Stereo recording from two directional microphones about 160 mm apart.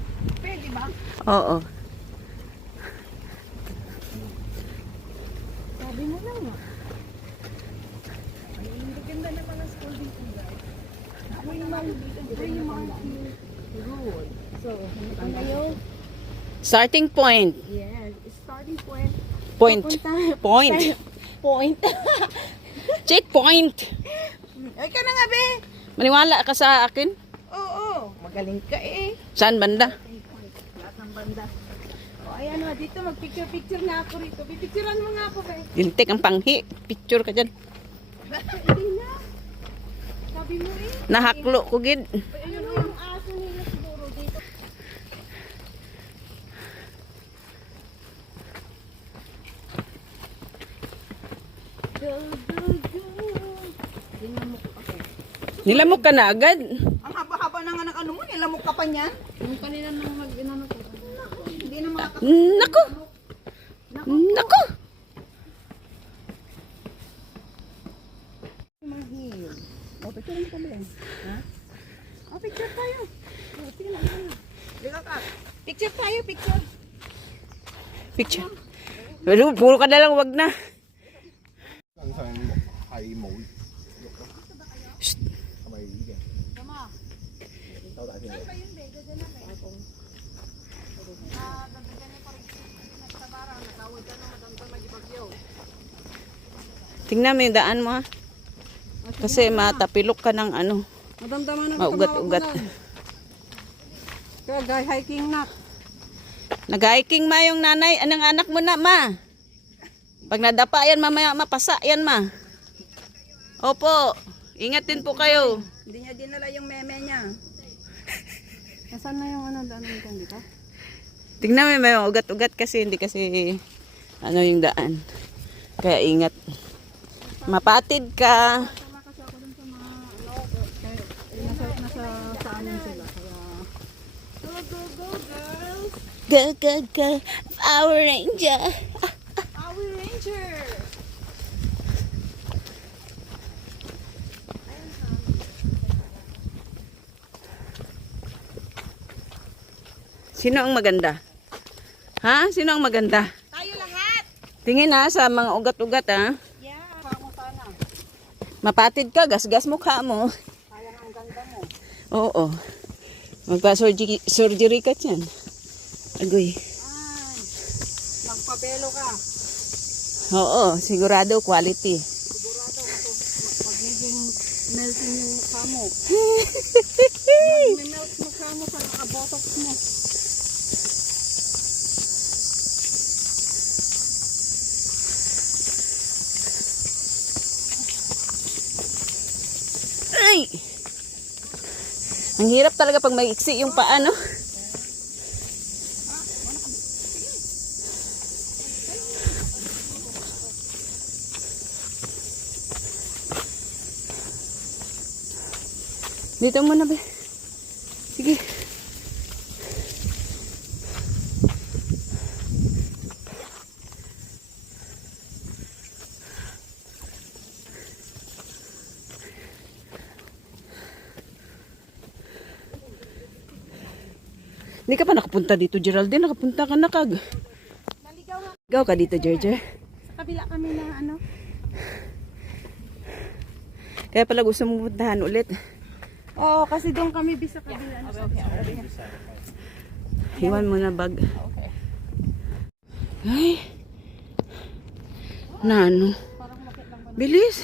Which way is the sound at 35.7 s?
20° right (ahead or behind).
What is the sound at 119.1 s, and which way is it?
A woman's voice, 15° right (ahead or behind).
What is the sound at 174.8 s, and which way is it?
Speech, 20° right (ahead or behind).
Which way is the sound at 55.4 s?
40° right (ahead or behind).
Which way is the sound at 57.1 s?
Centre (ahead or behind).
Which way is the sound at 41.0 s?
15° right (ahead or behind).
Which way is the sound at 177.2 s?
45° right (ahead or behind).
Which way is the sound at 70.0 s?
5° left (ahead or behind).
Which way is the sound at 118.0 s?
10° right (ahead or behind).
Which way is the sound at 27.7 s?
20° left (ahead or behind).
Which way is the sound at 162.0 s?
25° right (ahead or behind).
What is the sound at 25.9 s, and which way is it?
Speech, 40° right (ahead or behind).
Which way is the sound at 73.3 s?
25° right (ahead or behind).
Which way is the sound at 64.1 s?
25° right (ahead or behind).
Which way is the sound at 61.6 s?
30° right (ahead or behind).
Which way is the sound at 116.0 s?
55° left (ahead or behind).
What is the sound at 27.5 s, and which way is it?
Babbling, centre (ahead or behind).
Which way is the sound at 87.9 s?
50° left (ahead or behind).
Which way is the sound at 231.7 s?
20° right (ahead or behind).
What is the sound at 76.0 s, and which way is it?
Speech, 45° right (ahead or behind).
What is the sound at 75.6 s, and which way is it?
Speech, 60° right (ahead or behind).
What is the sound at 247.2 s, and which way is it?
Speech, 10° left (ahead or behind).